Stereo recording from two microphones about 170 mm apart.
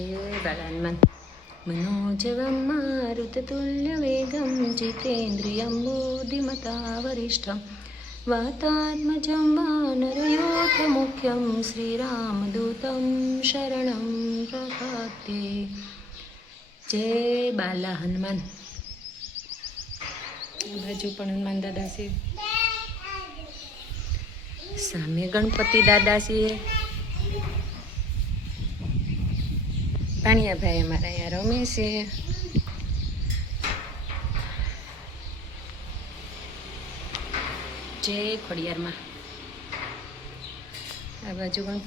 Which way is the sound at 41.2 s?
20° right (ahead or behind).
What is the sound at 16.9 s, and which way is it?
Speech, 10° right (ahead or behind).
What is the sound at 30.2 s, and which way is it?
A woman's voice, 20° right (ahead or behind).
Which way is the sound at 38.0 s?
20° right (ahead or behind).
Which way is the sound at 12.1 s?
15° left (ahead or behind).